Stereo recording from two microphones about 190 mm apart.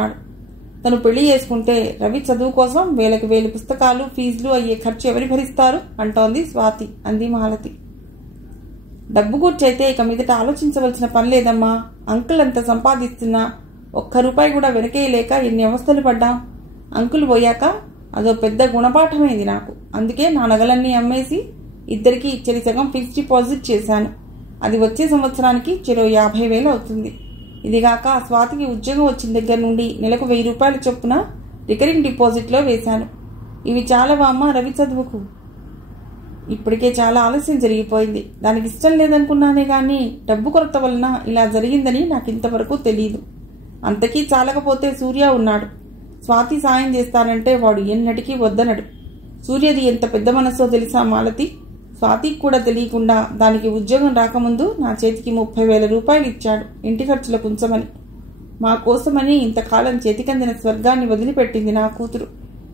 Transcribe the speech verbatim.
తను పెళ్లి చేసుకుంటే రవి చదువు కోసం వేలకు వేలు పుస్తకాలు ఫీజులు అయ్యే ఖర్చు ఎవరి భరిస్తారు అంటోంది స్వాతి అంది మాలతి. డబ్బు గుర్చైతే ఇక మీదట ఆలోచించవలసిన పని లేదమ్మా. అంకుల్ అంత సంపాదిస్తున్నా ఒక్క రూపాయి కూడా వెనకేయలేక ఎన్ని అవస్థలు పడ్డాం. అంకుల్ పోయాక అదో పెద్ద గుణపాఠమైంది నాకు. అందుకే నా నగలన్నీ అమ్మేసి ఇద్దరికి చెరి సగం ఫిక్స్డ్ డిపాజిట్ చేశాను. అది వచ్చే సంవత్సరానికి చెరో యాభై వేలు అవుతుంది. ఇదిగాక స్వాతికి ఉద్యోగం వచ్చిన దగ్గర నుండి నెలకు వెయ్యి రూపాయల చొప్పున రికరింగ్ డిపాజిట్లో వేశాను. ఇవి చాలవా అమ్మ రవి చదువుకు? ఇప్పటికే చాలా ఆలస్యం జరిగిపోయింది. దానికి ఇష్టం లేదనుకున్నానే గాని డబ్బు కొరత వలన ఇలా జరిగిందని నాకు ఇంతవరకు తెలియదు. అంతకీ చాలకపోతే సూర్య ఉన్నాడు. స్వాతి సాయం చేస్తానంటే వాడు ఎన్నటికీ వద్దనడు. సూర్యది ఎంత పెద్ద మనస్సో తెలుసా మాలతి? స్వాతికి కూడా తెలియకుండా దానికి ఉద్యోగం రాకముందు నా చేతికి ముప్పై వేల రూపాయలు ఇచ్చాడు ఇంటి ఖర్చులకు ఉంచమని. మా కోసమని ఇంతకాలం చేతికందిన స్వర్గాన్ని వదిలిపెట్టింది నా కూతురు.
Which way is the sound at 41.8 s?
35° right (ahead or behind).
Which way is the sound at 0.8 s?
35° right (ahead or behind).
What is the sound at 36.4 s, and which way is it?
Speech, 35° right (ahead or behind).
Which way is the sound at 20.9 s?
35° right (ahead or behind).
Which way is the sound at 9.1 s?
35° right (ahead or behind).